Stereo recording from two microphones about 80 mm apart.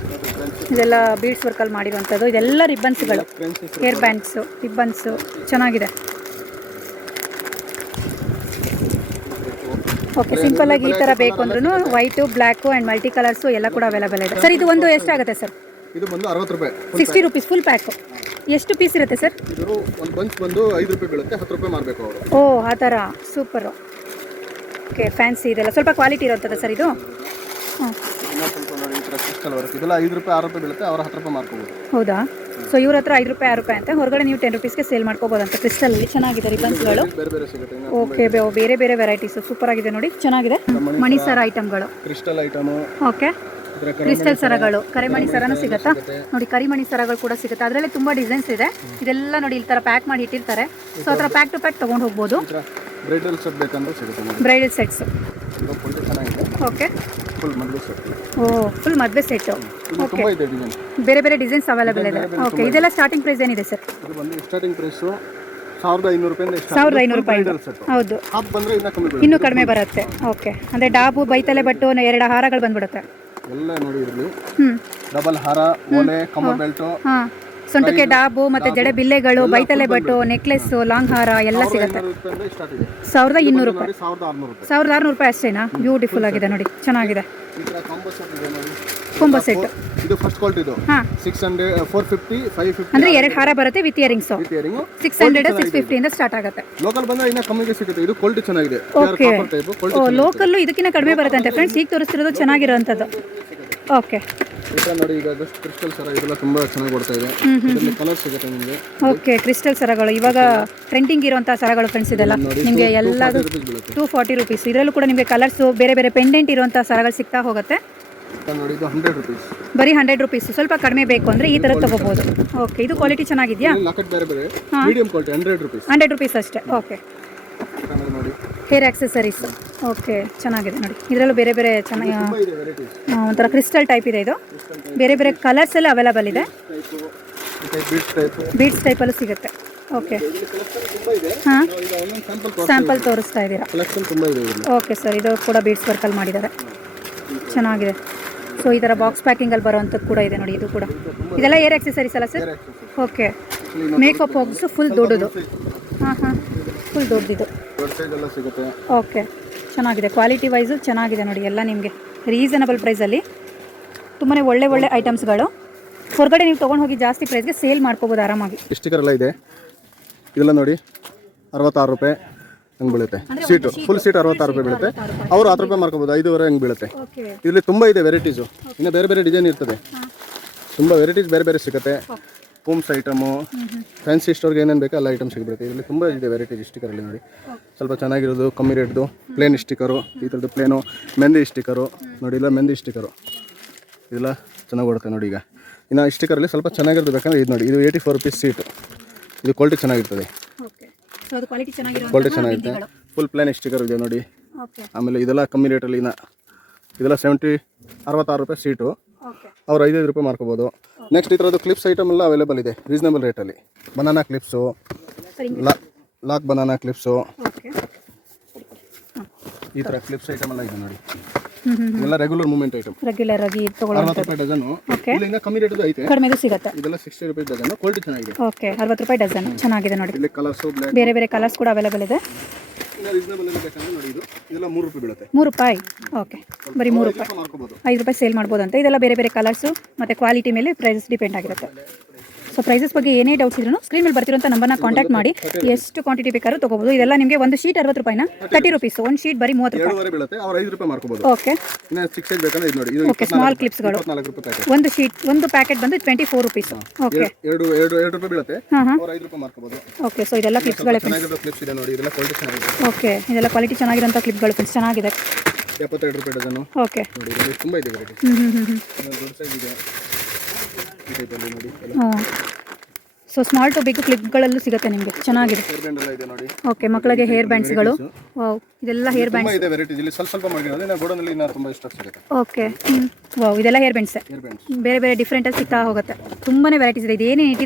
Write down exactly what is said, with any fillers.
ಇದೆಲ್ಲ ಬೀಡ್ಸ್ ವರ್ಕಲ್ಲಿ ಮಾಡಿರುವಂಥದ್ದು. ಇದೆಲ್ಲ ರಿಬ್ಬನ್ಸ್ಗಳು, ಹೇರ್ ಬ್ಯಾಂಡ್ಸು, ರಿಬ್ಬನ್ಸು ಚೆನ್ನಾಗಿದೆ. ಓಕೆ, ಸಿಂಪಲ್ ಆಗಿ ಈ ಥರ ಬೇಕು ಅಂದ್ರೂ white, black and multi colours ಎಲ್ಲ ಕೂಡ ಅವೈಲೇಬಲ್ ಇದೆ. ಸರ್ ಇದು ಒಂದು ಎಷ್ಟಾಗುತ್ತೆ ಸರ್? ಇದು ಬಂದು ಅರವತ್ತು ರೂಪಾಯಿ, ಸಿಕ್ಸ್ಟಿ ರುಪೀಸ್ ಫುಲ್ ಪ್ಯಾಕು. ಎಷ್ಟು ಪೀಸ್ ಇರುತ್ತೆ ಸರ್? ಇದು ಒಂದು ಬಂಚ್ ಬಂದು ಐದು ರೂಪಾಯಿ ಬೀಳುತ್ತೆ, ಹತ್ತು ರೂಪಾಯಿ ಮಾರಬೇಕು ಅವರು. ಓ ಆ ಥರ, ಸೂಪರು. ಓಕೆ, ಫ್ಯಾನ್ಸಿ ಇದೆಲ್ಲ ಸ್ವಲ್ಪ ಕ್ವಾಲಿಟಿ ಇರುತ್ತದೆ ಸರ್ ಇದು. ಹಾಂ, ಇದೆಲ್ಲ ಐದು ರೂಪಾಯಿ ಆರು ರೂಪಾಯಿ ಬೀಳುತ್ತೆ, ಅವ್ರ ಹತ್ತು ರೂಪಾಯಿ ಮಾರ್ಕೋಬೋದು. ಹೌದಾ? ಸೊ ಇವ್ರ ಹತ್ರ ಐದು ರೂಪಾಯಿ ಆರು ರೂಪಾಯಿ ಅಂತ, ಹೊರಗಡೆ ನೀವು ಟೆನ್ ರುಪೀಸ್ಗೆ ಸೇಲ್ ಮಾಡ್ಕೋಬೋದು ಅಂತ. ಕ್ರಿಸ್ಟಲಲ್ಲಿ ಚೆನ್ನಾಗಿದೆ ರಿಬನ್ಸ್ಗಳು. ಓಕೆ, ಬೇರೆ ಬೇರೆ ವೆರೈಟೀಸ್ ಸೂಪರ್ ಆಗಿದೆ ನೋಡಿ, ಚೆನ್ನಾಗಿದೆ. ಮಣಿ ಸರ ಐಟಮ್ಗಳು, ಕ್ರಿಸ್ಟಲ್ ಐಟಮ್. ಓಕೆ, ಕ್ರಿಸ್ಟಲ್ ಸರಗಳು, ಕರಿಮಣಿ ಸರನೂ ಸಿಗುತ್ತಾ ನೋಡಿ. ಕರಿಮಣಿ ಸರಗಳು ಕೂಡ ಸಿಗುತ್ತೆ, ಅದರಲ್ಲಿ ತುಂಬ ಡಿಸೈನ್ಸ್ ಇದೆ. ಇದೆಲ್ಲ ನೋಡಿ ಈ ಥರ ಪ್ಯಾಕ್ ಮಾಡಿ ಇಟ್ಟಿರ್ತಾರೆ. ಸೊ ಆ ಥರ ಪ್ಯಾಕ್ ಟು ಪ್ಯಾಕ್ ತೊಗೊಂಡು ಹೋಗ್ಬೋದು. ಬ್ರೈಡಲ್ ಸೆಟ್ ಬೇಕಂದ್ರೆ ಸಿಗುತ್ತೆ, ಬ್ರೈಡಲ್ ಸೆಟ್ಸ್. ಓಕೆ, ಫುಲ್ ಮದುವೆ ಸೆಟ್. ಓ ಫುಲ್ ಮದುವೆ ಸೆಟ್. ಓಕೆ, ಬೇರೆ ಬೇರೆ ಡಿಸೈನ್ಸ್ ಅವೈಲೇಬಲ್ ಇದೆ. ಓಕೆ, ಇದೆಲ್ಲ ಸ್ಟಾರ್ಟಿಂಗ್ ಪ್ರೈಸ್ ಏನಿದೆ ಸರ್? ಇದು ಬಂದು ಸ್ಟಾರ್ಟಿಂಗ್ ಪ್ರೈಸ್ ಸಾವಿರದ ಐನೂರು ರೂಪಾಯಿ. ಸಾವಿರದ ಐನೂರು ರೂಪಾಯಿ. ಹೌದು, ಇನ್ನೂ ಕಡಿಮೆ ಬರುತ್ತೆ. ಓಕೆ, ಅಂದರೆ ಡಾಬು, ಬೈತಲೆ ಬಟ್ಟು, ಎರಡು ಹಾರಗಳು ಬಂದ್ಬಿಡುತ್ತೆ ಎಲ್ಲ ನೋಡಿ. ಇರಲಿ ಡಬಲ್ ಹಾರ, ಓಲೆ, ಕಮ್ಮ ಬೆಲ್ಟು, ಸೊಂಟಕ್ಕೆ ಡಾಬು ಮತ್ತೆ ಜಡೆ ಬಿಲ್ಲೆಗಳು, ಬೈತಲೆ ಬಟ್ಟು, ನೆಕ್ಲೆಸ್, ಲಾಂಗ್ ಹಾರ ಎಲ್ಲ ಸಿಗುತ್ತೆ. ಸಾವಿರದ ಇನ್ನೂರು ರೂಪಾಯಿ, ಸಾವಿರದ ಆರುನೂರು ರೂಪಾಯಿ ಅಷ್ಟೇನಾ? ಬ್ಯೂಟಿಫುಲ್ ಆಗಿದೆ ನೋಡಿ, ಚೆನ್ನಾಗಿದೆ. ಕೊಂಬೋ ಸೆಟ್ ಇದು ಫಸ್ಟ್ ಕ್ವಾಲಿಟಿ. ಇದು ಹಾಂ, six hundred, four fifty, five fifty ಅಂದರೆ ಎರಡು ಹಾರ ಬರುತ್ತೆ with earrings. Six hundred six fifty ಇಂದ ಸ್ಟಾರ್ಟ್ ಆಗುತ್ತೆ. ಲೋಕಲ್ ಬಂದ್ರೆ ಇನ್ನೂ ಕಮ್ಮಿಗೆ ಸಿಗುತ್ತೆ. ಇದು ಕ್ವಾಲಿಟಿ ಚೆನ್ನಾಗಿದೆ. ಓಕೆ, ಓ ಲೋಕಲ್ಲು ಇದಕ್ಕಿಂತ ಕಡಿಮೆ ಬರುತ್ತೆ ಅಂತ ಫ್ರೆಂಡ್ಸ್. ಈಗ ತೋರಿಸ್ತಿರೋದು ಚೆನ್ನಾಗಿರೋಂಥದ್ದು. ಓಕೆ, ನೋಡಿ ಈಗ ಜಸ್ಟ್ ಕ್ರಿಸ್ಟಲ್ ಸರ ಇದೆಲ್ಲ ತುಂಬಾ ಚೆನ್ನಾಗಿ ಬರ್ತಾ ಇದೆ. ಇದರಲ್ಲಿ ಕಲರ್ ಸಿಗುತ್ತೆ ನಿಮಗೆ. ಓಕೆ, ಕ್ರಿಸ್ಟಲ್ ಸರಗಳು ಇವಾಗ ಟ್ರೆಂಡಿಂಗ್ ಇರುವಂತ ಸರಗಳು ಫ್ರೆಂಡ್ಸ್. ಇದೆಲ್ಲ ನಿಮಗೆ ಎಲ್ಲದು ಟೂ ಫಾರ್ಟಿ ರುಪೀಸ್. ಇದರಲ್ಲೂ ಕೂಡ ನಿಮಗೆ ಕಲರ್ಸ್, ಬೇರೆ ಬೇರೆ ಪೆಂಡೆಂಟ್ ಇರುವಂತ ಸರಗಳು ಸಿಗ್ತಾ ಹೋಗುತ್ತೆ. ನೋಡಿ ಇದು ಹಂಡ್ರೆಡ್ ರುಪೀಸ್, ಬರೀ ಹಂಡ್ರೆಡ್ ರುಪೀಸ್. ಸ್ವಲ್ಪ ಕಡಿಮೆ ಬೇಕು ಅಂದ್ರೆ ಈ ತರ ತಗೋಬಹುದು. ಓಕೆ, ಇದು ಕ್ವಾಲಿಟಿ ಚೆನ್ನಾಗಿದೆಯಾ? ಲಾಕೆಟ್ ಬೇರೆ ಬೇರೆ, medium quality hundred rupees. Hundred rupees ಅಷ್ಟೇ. ಓಕೆ, ನೋಡಿ ಹೇರ್ ಆಕ್ಸೆಸರೀಸ್. ಓಕೆ, ಚೆನ್ನಾಗಿದೆ ನೋಡಿ. ಇದರಲ್ಲೂ ಬೇರೆ ಬೇರೆ ಚೆನ್ನಾಗಿ ಒಂಥರ ಕ್ರಿಸ್ಟಲ್ ಟೈಪ್ ಇದೆ. ಇದು ಬೇರೆ ಬೇರೆ ಕಲರ್ಸ್ ಎಲ್ಲ ಅವೈಲೇಬಲ್ ಇದೆ. ಬೀಡ್ಸ್ ಟೈಪಲ್ಲೂ ಸಿಗುತ್ತೆ. ಓಕೆ, ಹಾಂ, ಸ್ಯಾಂಪಲ್ ತೋರಿಸ್ತಾ ಇದ್ದೀರಾ? ಓಕೆ ಸರ್, ಇದು ಕೂಡ ಬೀಡ್ಸ್ ವರ್ಕಲ್ಲಿ ಮಾಡಿದ್ದಾರೆ, ಚೆನ್ನಾಗಿದೆ. ಸೊ ಈ ಥರ ಬಾಕ್ಸ್ ಪ್ಯಾಕಿಂಗಲ್ಲಿ ಬರೋವಂಥದ್ದು ಕೂಡ ಇದೆ ನೋಡಿ. ಇದು ಕೂಡ ಇದೆಲ್ಲ ಏರ್ ಆಕ್ಸೆಸರೀಸ್ ಅಲ್ಲ sir? Okay, makeup box full ದೊಡ್ಡದು. ಹಾಂ ಹಾಂ, ಫುಲ್ ದೊಡ್ಡದಿದು. ಓಕೆ, ಚೆನ್ನಾಗಿದೆ. ಕ್ವಾಲಿಟಿ ವೈಸು ಚೆನ್ನಾಗಿದೆ ನೋಡಿ. ಎಲ್ಲ ನಿಮಗೆ ರೀಸನಬಲ್ ಪ್ರೈಸಲ್ಲಿ ತುಂಬಾ ಒಳ್ಳೆ ಒಳ್ಳೆ ಐಟಮ್ಸ್ಗಳು. ಹೊರಗಡೆ ನೀವು ತೊಗೊಂಡು ಹೋಗಿ ಜಾಸ್ತಿ ಪ್ರೈಸ್ಗೆ ಸೇಲ್ ಮಾಡ್ಕೋಬೋದು ಆರಾಮಾಗಿ. ಸ್ಟಿಕರ್ ಎಲ್ಲ ಇದೆ. ಇದೆಲ್ಲ ನೋಡಿ ಅರವತ್ತಾರು ರೂಪಾಯಿ ಹಂಗೆ ಬೀಳುತ್ತೆ. ಸೀಟು ಫುಲ್ ಸೀಟ್ ಅರವತ್ತಾರು ರೂಪಾಯಿ ಬೀಳುತ್ತೆ. ಅವರು ಹತ್ತು ರೂಪಾಯಿ ಮಾಡ್ಕೋಬೋದು, ಐದುವರೆ ಹಂಗೆ ಬೀಳುತ್ತೆ. ಇದರಲ್ಲಿ ತುಂಬ ಇದೆ ವೆರೈಟೀಸು. ಇನ್ನು ಬೇರೆ ಬೇರೆ ಡಿಸೈನ್ ಇರ್ತದೆ, ತುಂಬ ವೆರೈಟೀಸ್ ಬೇರೆ ಬೇರೆ ಸಿಗುತ್ತೆ. ಹೋಮ್ಸ್ ಐಟಮು, ಫ್ಯಾನ್ಸಿ ಸ್ಟೋರ್ಗೆ ಏನೇನು ಬೇಕೋ ಎಲ್ಲ ಐಟಮ್ ಸಿಗ್ಬಿಡುತ್ತೆ. ಇದರಲ್ಲಿ ತುಂಬ ಇದೆ ವೆರೈಟೀಸ್. ಸ್ಟಿಕರಲ್ಲಿ ನೋಡಿ ಸ್ವಲ್ಪ ಚೆನ್ನಾಗಿರೋದು, ಕಮ್ಮಿ ರೇಟ್ದು ಪ್ಲೇನ್ ಸ್ಟಿಕರು, ಈ ಥರದ್ದು ಪ್ಲೇನು, ಮೆಹಂದಿ ಸ್ಟಿಕರು ನೋಡಿ. ಇಲ್ಲ ಮೆಹಂದಿ ಸ್ಟಿಕರು ಇದೆಲ್ಲ ಚೆನ್ನಾಗಿ ಕೊಡುತ್ತೆ ನೋಡಿ. ಈಗ ಇನ್ನು ಸ್ಟಿಕರಲ್ಲಿ ಸ್ವಲ್ಪ ಚೆನ್ನಾಗಿರೋದು ಬೇಕಂದ್ರೆ ಇದು ನೋಡಿ. ಇದು ಏಯ್ಟಿ ಫೋರ್ ರುಪೀಸ್ ಸೀಟು. ಇದು ಕ್ವಾಲಿಟಿ ಚೆನ್ನಾಗಿರ್ತದೆ. ಕ್ವಾಲಿಟಿ ಚೆನ್ನಾಗಿರುತ್ತೆ. ಫುಲ್ ಪ್ಲೇನ್ ಸ್ಟಿಕರ್ ಇದೆ ನೋಡಿ. ಆಮೇಲೆ ಇದೆಲ್ಲ ಕಮ್ಮಿ ರೇಟಲ್ಲಿ ಇನ್ನು ಇದೆಲ್ಲ ಸೆವೆಂಟಿ ಅರವತ್ತಾರು ರೂಪಾಯಿ ಸೀಟು. ಅವ್ರು ಐದೈದು ರೂಪಾಯಿ ಮಾರ್ಕೋಬೋದು. ನೆಕ್ಸ್ಟ್ ಈ ಥರದ್ದು ಕ್ಲಿಪ್ಸ್ ಐಟಮ್ ಎಲ್ಲ ಅವೈಲೇಬಲ್ ಇದೆ ರೀಸನಬಲ್ ರೇಟಲ್ಲಿ. Banana clips, lock banana clips, ಈ ಥರ ಕ್ಲಿಪ್ಸ್ ಐಟಮ್ ಎಲ್ಲ ಇದೆ ನೋಡಿ. ಎಲ್ಲ ರೆಗ್ಯುಲರ್ ಮೂವ್ಮೆಂಟ್ ಐಟಮ್, ರೆಗ್ಯುಲರ್ ಆಗಿ ಅರವತ್ತು ರೂಪಾಯಿ ಡಜನ್. ಇಲ್ಲಿಂದ ಕಮ್ಮಿ ರೇಟದು ಐತೆ, ಕಡಿಮೆದು ಸಿಗುತ್ತೆ. ಇದೆಲ್ಲ ಸಿಕ್ಸ್ಟಿ ರೂಪಾಯಿ ಡಜನ್. ಕ್ವಾಲಿಟಿ ಚೆನ್ನಾಗಿದೆ. ಓಕೆ, ಅರವತ್ತು ರೂಪಾಯಿ ಡಜನ್ ಚೆನ್ನಾಗಿದೆ ನೋಡಿ. ಇಲ್ಲಿ ಕಲರ್ಸ್, ಬೇರೆ ಬೇರೆ ಕಲರ್ಸ್ ಕೂಡ ಅವೈಲೇಬಲ್ ಇದೆ. ರೀಸನಬಲ್ ಆಗಿ ಬೇಕಂದ್ರೆ ನೋಡಿ ಇದು ಇದೆಲ್ಲ ಮೂರು ರೂಪಾಯಿ ಬೀಳುತ್ತೆ. ಮೂರು ರೂಪಾಯಿ. ಓಕೆ, ಬರೀ ಮೂರು ರೂಪಾಯಿ, ಐದು ರೂಪಾಯಿ ಸೇಲ್ ಮಾಡ್ಬೋದು ಅಂತ. ಇದೆಲ್ಲ ಬೇರೆ ಬೇರೆ ಕಲರ್ಸು ಮತ್ತು ಕ್ವಾಲಿಟಿ ಮೇಲೆ ಪ್ರೈಸಸ್ ಡಿಪೆಂಡ್ ಆಗಿರುತ್ತೆ. ಸೊ ಪ್ರೈಸಸ್ ಬಗ್ಗೆ ಏನೇ ಡೌಟ್ಸ್ ಇದ್ರೂ ಸ್ಕ್ರೀನ್ ಮೇಲೆ ಬರ್ತಿರೋಂಥ ನಂಬರ್ನ ಕಾಂಟ್ಯಾಕ್ಟ್ ಮಾಡಿ ಎಷ್ಟು ಕ್ವಾಂಟಿಟಿ ಬೇಕಾದ್ರೂ ತೊಗೋಬೋದು. ಇದೆಲ್ಲ ನಿಮಗೆ ಒಂದು ಶೀಟ್ ಅರವತ್ತು ರೂಪಾಯಿನ ತರ್ಟಿ ರುಪೀಸ್, ಒಂದು ಶೀಟ್ ಬರೀ ಮೂವತ್ತು ರೂಪಾಯಿ ಬೀಳುತ್ತೆ. ಅವ್ರು ಐದು ರೂಪಾಯಿ ಮಾಡ್ಕೋಬೋದು. ಓಕೆ, ಓಕೆ, ಸ್ಮಾಲ್ ಕ್ಲಿಪ್ಸ್ಗಳು ಒಂದು ಶೀಟ್, ಒಂದು ಪ್ಯಾಕೆಟ್ ಬಂದು ಟ್ವೆಂಟಿ ಫೋರ್ ರುಪೀಸ್. ಓಕೆ, ಎರಡು ಎರಡು ಎರಡು ರೂಪಾಯಿ ಬೀಳುತ್ತೆ. ಹಾಂ ಹಾಂ, ಐದು ರೂಪಾಯಿ ಮಾಡ್ಕೋಬೋದು. ಓಕೆ, ಸೊ ಇದೆಲ್ಲ ಕ್ಲಿಪ್ಸ್ಗಳೇ ಕ್ಲಿಪ್ಸ್ ಇದೆ ನೋಡಿ. ಇದೆಲ್ಲ ಕ್ವಾಲಿಟಿ ಚೆನ್ನಾಗಿದೆ. ಓಕೆ, ಇದೆಲ್ಲ ಕ್ವಾಲಿಟಿ ಚೆನ್ನಾಗಿರೋಂಥ ಕ್ಲಿಪ್ಗಳು ಫ್ರೆಂಡ್ಸ್, ಚೆನ್ನಾಗಿದೆ. ಎಪ್ಪತ್ತೆರಡು ರೂಪಾಯಿ ಡಜನು. ಓಕೆ, ನೋಡಿ ಇದರಲ್ಲಿ ತುಂಬ ಇದೆ ವೆರೈಟಿ. ಹ್ಞೂ ಹ್ಞೂ ಹ್ಞೂ ದೊಡ್ಡ ಸೈಜ್ ಇದೆ ಈ ಟೈಪಲ್ಲಿ ನೋಡಿ. ಹಾಂ, ಸೊ ಸ್ಮಾಲ್ ಟು ಬಿಗ್ ಕ್ಲಿಪ್ಗಳಲ್ಲೂ ಸಿಗುತ್ತೆ ನಿಮಗೆ, ಚೆನ್ನಾಗಿದೆ. ಓಕೆ, ಮಕ್ಕಳಿಗೆ ಹೇರ್ ಬ್ಯಾಂಡ್ಸ್ಗಳು. ವಾವ್, ಇದೆಲ್ಲ ಹೇರ್ ಬ್ಯಾಂಡ್ಸ್ ಇದೆ ವೆರೈಟೀಸ್. ಇಲ್ಲಿ ಸ್ವಲ್ಪ ಸ್ವಲ್ಪ ಮಾಡಿರೋದು ನಾನು ಗೋಡನಲ್ಲಿ ಇನ್ನ ತುಂಬಾ ಸ್ಟಾಕ್ ಸಿಗುತ್ತೆ. ಓಕೆ, ವಾವ್, ಇದೆಲ್ಲ ಹೇರ್ ಬ್ಯಾಂಡ್ಸ್ ಬೇರೆ ಬೇರೆ ಡಿಫರೆಂಟ್ ಆಗಿ ಸಿಗ್ತಾ ಹೋಗುತ್ತೆ. ತುಂಬಾನೇ ವೆರೈಟೀಸ್ ಇದೆ. ಇದೇನೇ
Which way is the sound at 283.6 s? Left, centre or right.
Centre.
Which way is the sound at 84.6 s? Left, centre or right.
Centre.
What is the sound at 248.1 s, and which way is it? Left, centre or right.
Speech, left.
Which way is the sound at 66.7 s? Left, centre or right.
Centre.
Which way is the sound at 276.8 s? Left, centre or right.
Left.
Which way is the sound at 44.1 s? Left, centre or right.
Centre.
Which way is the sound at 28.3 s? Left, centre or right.
Left.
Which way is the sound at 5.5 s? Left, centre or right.
Left.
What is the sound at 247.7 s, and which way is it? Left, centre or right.
Speech, left.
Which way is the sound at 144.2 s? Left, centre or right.
Centre.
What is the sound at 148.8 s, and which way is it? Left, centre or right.
Speech, left.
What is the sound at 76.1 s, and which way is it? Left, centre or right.
Speech, right.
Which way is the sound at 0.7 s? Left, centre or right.
Left.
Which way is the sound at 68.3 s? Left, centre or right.
Right.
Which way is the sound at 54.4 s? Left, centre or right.
Left.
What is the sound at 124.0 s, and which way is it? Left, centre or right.
Speech, right.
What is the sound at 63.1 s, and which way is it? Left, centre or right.
Speech, left.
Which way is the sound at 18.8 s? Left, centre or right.
Left.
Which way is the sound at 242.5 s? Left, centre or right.
Left.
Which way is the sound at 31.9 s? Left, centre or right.
Left.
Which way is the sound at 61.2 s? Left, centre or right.
Left.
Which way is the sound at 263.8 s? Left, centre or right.
Centre.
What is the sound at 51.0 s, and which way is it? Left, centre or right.
Speech, left.